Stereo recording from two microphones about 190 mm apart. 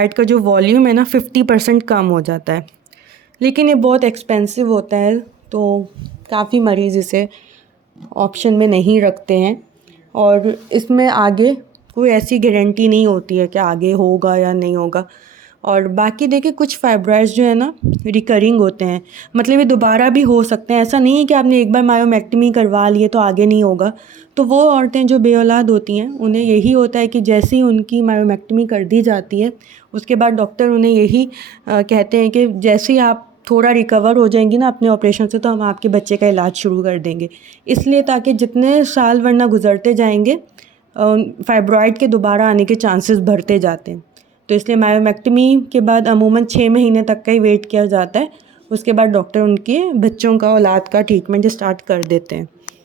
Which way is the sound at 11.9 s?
45° right (ahead or behind).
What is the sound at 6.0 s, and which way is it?
A woman's voice, 25° right (ahead or behind).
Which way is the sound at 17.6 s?
45° right (ahead or behind).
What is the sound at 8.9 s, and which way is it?
A woman's voice, 45° right (ahead or behind).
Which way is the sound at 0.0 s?
65° right (ahead or behind).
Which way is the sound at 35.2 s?
35° right (ahead or behind).